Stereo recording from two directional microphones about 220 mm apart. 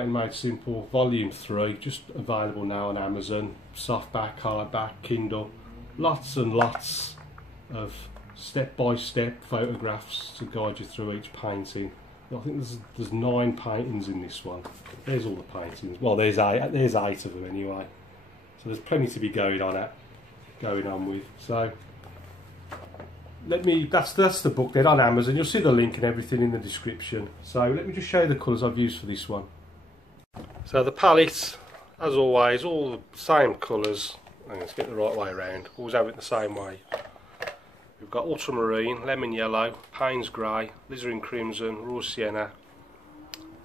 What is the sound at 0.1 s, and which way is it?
Speech, 25° left (ahead or behind).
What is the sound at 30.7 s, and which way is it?
Speech, centre (ahead or behind).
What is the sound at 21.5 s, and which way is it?
Speech, 25° left (ahead or behind).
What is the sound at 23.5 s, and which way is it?
Speech, 20° left (ahead or behind).